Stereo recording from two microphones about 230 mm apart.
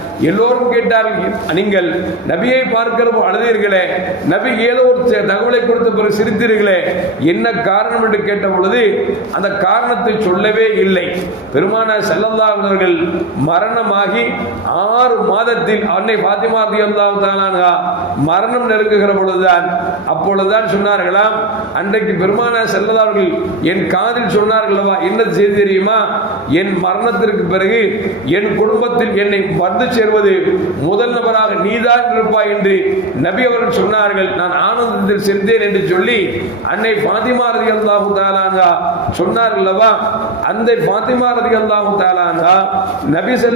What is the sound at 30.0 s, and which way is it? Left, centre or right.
A man's voice, left.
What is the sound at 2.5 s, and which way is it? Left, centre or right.
A man's voice, left.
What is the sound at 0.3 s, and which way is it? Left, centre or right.
A man's voice, left.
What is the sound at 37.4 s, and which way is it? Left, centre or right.
A man's voice, left.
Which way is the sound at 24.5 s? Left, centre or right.
Left.